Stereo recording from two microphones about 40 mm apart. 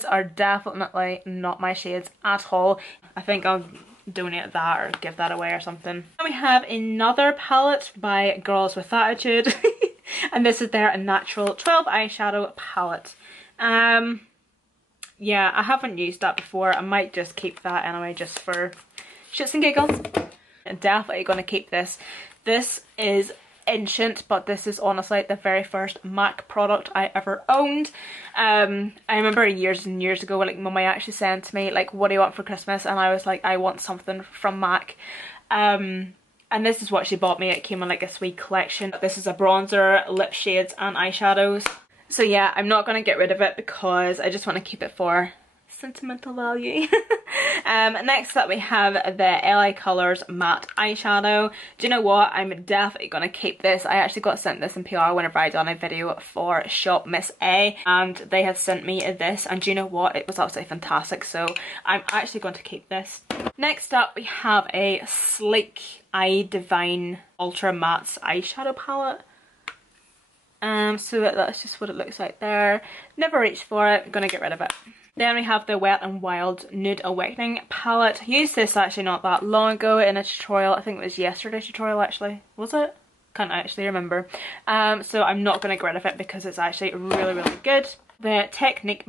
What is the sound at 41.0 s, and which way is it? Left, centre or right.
Speech, right.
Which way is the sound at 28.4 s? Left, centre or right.
Right.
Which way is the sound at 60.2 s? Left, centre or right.
Right.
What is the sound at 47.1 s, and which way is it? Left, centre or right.
A woman's voice, right.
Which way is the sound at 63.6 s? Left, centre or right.
Right.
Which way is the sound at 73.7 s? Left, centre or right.
Right.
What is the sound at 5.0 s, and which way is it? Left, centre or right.
Speech, right.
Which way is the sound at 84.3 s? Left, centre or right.
Right.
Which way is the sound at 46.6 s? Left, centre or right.
Right.